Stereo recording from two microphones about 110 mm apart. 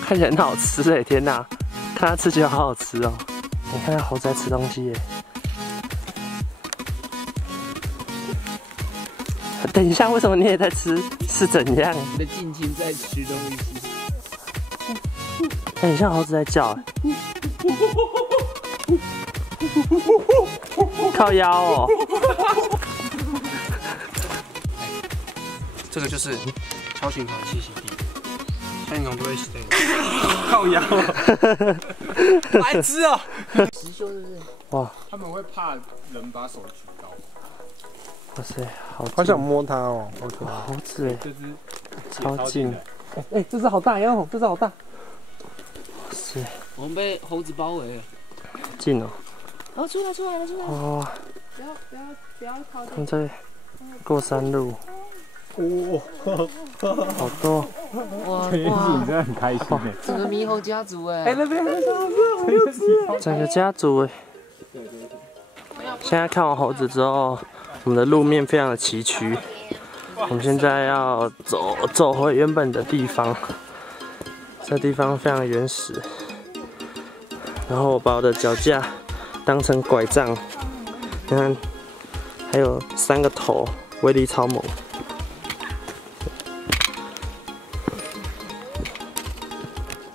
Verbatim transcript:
看起来很好吃哎！天哪，看它吃起来好好吃哦！你看猴子在吃东西耶。等一下，为什么你也在吃？是怎样？你的近亲在吃东西。很像猴子在叫哎。靠腰哦。这个就是小型团栖息地，小型团都会死的。靠腰，白痴哦！实修是不是？哇，他们会怕人把手举高。哇塞，好，好想摸它哦，好可爱。猴子哎，这只超近。哎哎，这只好大呀！这只好大。哇塞，我们被猴子包围了。好近哦。哦，出来出来了出来了！哇，不要不要不要靠近。他们在过山路。哇，好多！哇，这你真的很开心哎！整个猕猴家族哎！哎，那边很多，好有趣啊！整个家族哎！现在看完猴子之后，我们的路面非常的崎岖。我们现在要走走回原本的地方，这地方非常原始。然后我把我的脚架当成拐杖，你看，还有三个头，威力超猛。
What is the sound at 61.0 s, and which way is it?
Speech, 40° left (ahead or behind).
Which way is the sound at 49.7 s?
55° left (ahead or behind).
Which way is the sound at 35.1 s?
45° right (ahead or behind).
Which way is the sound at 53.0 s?
5° left (ahead or behind).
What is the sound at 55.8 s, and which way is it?
Speech, 45° left (ahead or behind).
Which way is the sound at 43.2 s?
40° right (ahead or behind).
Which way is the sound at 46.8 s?
60° left (ahead or behind).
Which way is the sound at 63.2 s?
5° left (ahead or behind).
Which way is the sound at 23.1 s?
5° right (ahead or behind).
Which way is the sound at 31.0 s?
5° left (ahead or behind).